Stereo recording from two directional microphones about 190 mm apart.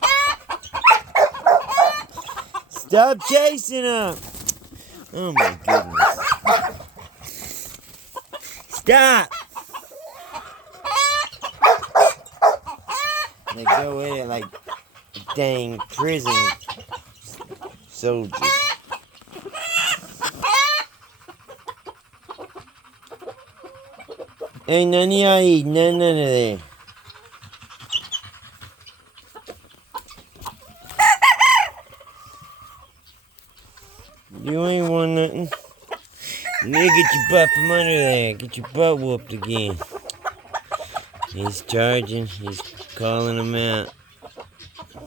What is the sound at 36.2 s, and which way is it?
Chicken, 50° right (ahead or behind).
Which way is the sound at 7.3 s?
60° right (ahead or behind).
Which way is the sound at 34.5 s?
30° right (ahead or behind).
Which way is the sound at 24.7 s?
25° right (ahead or behind).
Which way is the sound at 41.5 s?
35° right (ahead or behind).